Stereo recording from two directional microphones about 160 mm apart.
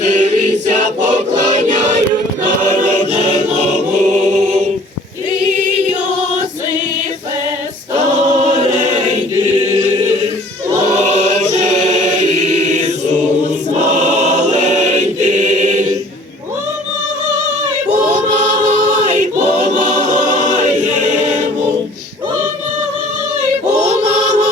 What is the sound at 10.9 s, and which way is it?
Chant, 45° right (ahead or behind).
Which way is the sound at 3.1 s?
45° right (ahead or behind).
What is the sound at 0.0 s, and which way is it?
Choir, 50° right (ahead or behind).